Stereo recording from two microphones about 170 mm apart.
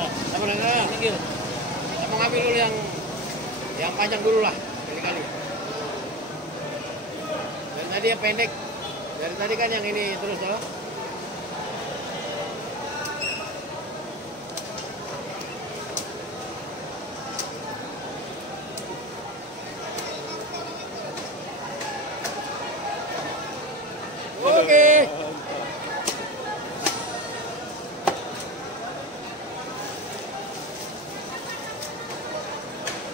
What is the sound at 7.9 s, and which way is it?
Speech, 65° right (ahead or behind).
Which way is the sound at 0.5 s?
50° right (ahead or behind).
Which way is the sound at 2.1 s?
60° right (ahead or behind).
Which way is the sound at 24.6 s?
50° right (ahead or behind).